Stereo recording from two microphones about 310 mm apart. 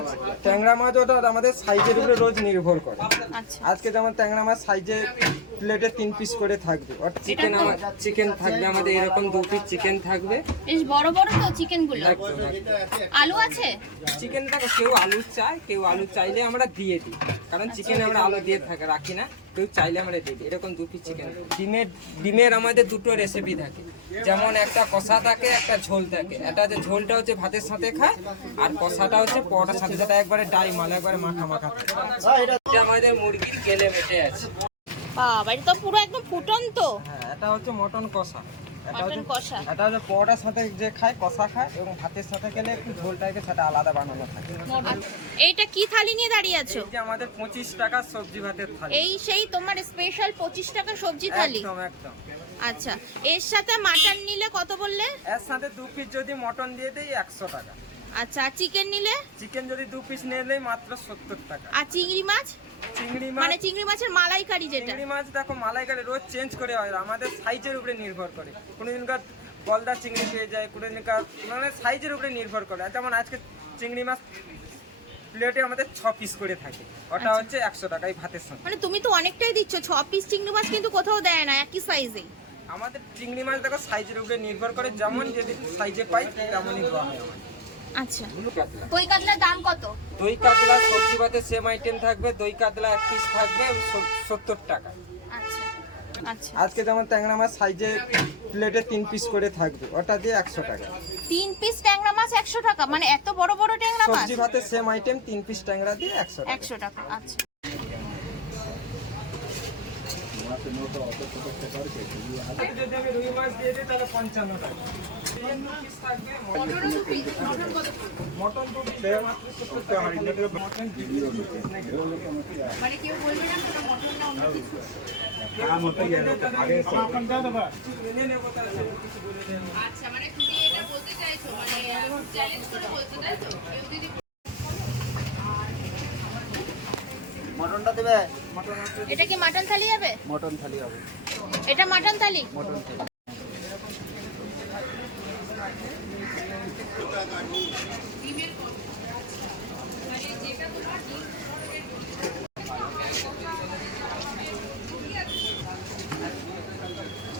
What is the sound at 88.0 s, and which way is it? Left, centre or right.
Speech, centre.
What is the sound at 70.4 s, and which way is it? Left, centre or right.
A woman's voice, centre.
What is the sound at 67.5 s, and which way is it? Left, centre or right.
A woman's voice, centre.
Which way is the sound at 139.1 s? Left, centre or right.
Centre.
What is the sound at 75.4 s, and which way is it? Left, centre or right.
A woman's voice, centre.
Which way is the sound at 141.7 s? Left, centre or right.
Centre.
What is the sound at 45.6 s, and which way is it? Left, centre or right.
A woman's voice, centre.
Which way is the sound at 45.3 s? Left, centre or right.
Right.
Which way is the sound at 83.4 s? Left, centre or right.
Centre.